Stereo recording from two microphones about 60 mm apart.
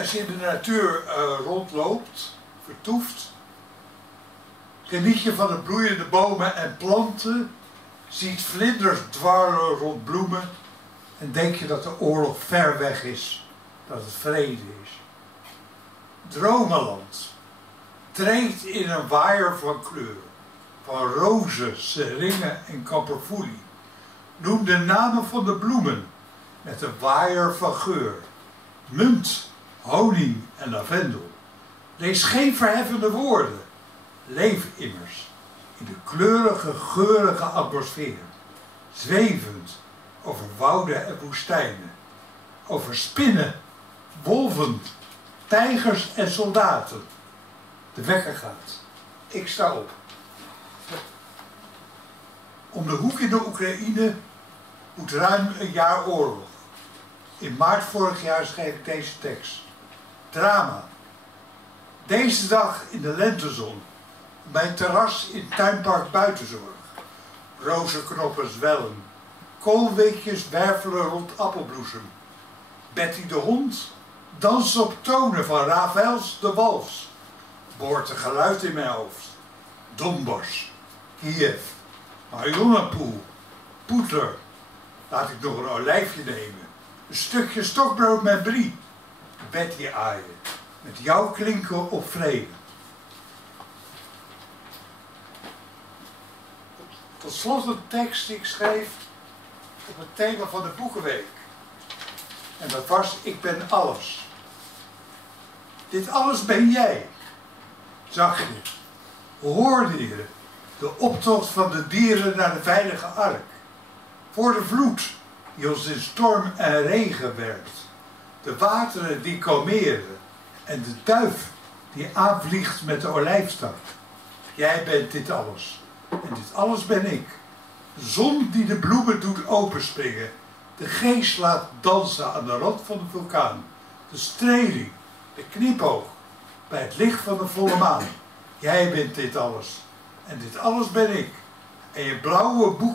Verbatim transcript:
Als je in de natuur uh, rondloopt, vertoeft, geniet je van de bloeiende bomen en planten, ziet vlinders dwarrelen rond bloemen en denk je dat de oorlog ver weg is, dat het vrede is. Dromenland treedt in een waaier van kleuren, van rozen, seringen en kamperfoelie. Noem de namen van de bloemen met een waaier van geur, munt, honing en lavendel. Lees geen verheffende woorden, leef immers in de kleurige, geurige atmosfeer, zwevend over wouden en woestijnen, over spinnen, wolven, tijgers en soldaten. De wekker gaat. Ik sta op. Om de hoek in de Oekraïne woedt ruim een jaar oorlog. In maart vorig jaar schreef ik deze tekst. Drama. Deze dag in de lentezon. Mijn terras in tuinpark Buitenzorg. Rozenknoppen zwellen. Koolweekjes wervelen rond appelbloesem. Betty de hond danst op tonen van Ravels de wals. Boort een geluid in mijn hoofd. Donbass, Kiev, Marionapoel, Poetler. Laat ik nog een olijfje nemen. Een stukje stokbrood met brie. Betty aaien. Met jouw klinken op vrede. Tot slot een tekst die ik schreef op het thema van de Boekenweek. En dat was: ik ben alles. Dit alles ben jij. Zag je, hoorde je de optocht van de dieren naar de veilige ark. Voor de vloed die ons in storm en regen werpt. De wateren die kalmeren. En de duif die aanvliegt met de olijfstak. Jij bent dit alles. En dit alles ben ik. De zon die de bloemen doet openspringen. De geest laat dansen aan de rand van de vulkaan. De streling, de knipoog, bij het licht van de volle maan. Jij bent dit alles. En dit alles ben ik. En je blauwe boek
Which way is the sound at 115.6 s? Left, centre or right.
Right.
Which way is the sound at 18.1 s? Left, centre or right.
Right.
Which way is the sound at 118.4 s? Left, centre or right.
Right.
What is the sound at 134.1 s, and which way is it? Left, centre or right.
Speech, right.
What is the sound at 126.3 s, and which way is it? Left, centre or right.
Speech, right.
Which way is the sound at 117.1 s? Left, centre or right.
Centre.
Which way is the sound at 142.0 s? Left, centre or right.
Right.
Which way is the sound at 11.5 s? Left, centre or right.
Right.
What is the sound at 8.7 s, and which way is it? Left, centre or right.
Speech, right.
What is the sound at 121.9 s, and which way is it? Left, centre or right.
Speech, right.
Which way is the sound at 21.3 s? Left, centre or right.
Right.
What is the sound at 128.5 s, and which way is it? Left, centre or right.
Speech, right.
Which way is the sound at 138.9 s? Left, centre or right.
Right.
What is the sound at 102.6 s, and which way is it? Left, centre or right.
Speech, centre.